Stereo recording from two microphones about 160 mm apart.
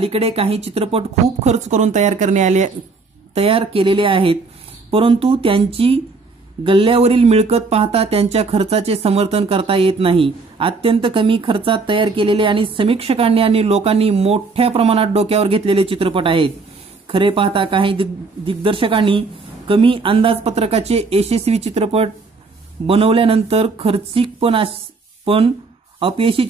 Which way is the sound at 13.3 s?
35° right (ahead or behind).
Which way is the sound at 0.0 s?
40° right (ahead or behind).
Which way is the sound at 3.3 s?
35° right (ahead or behind).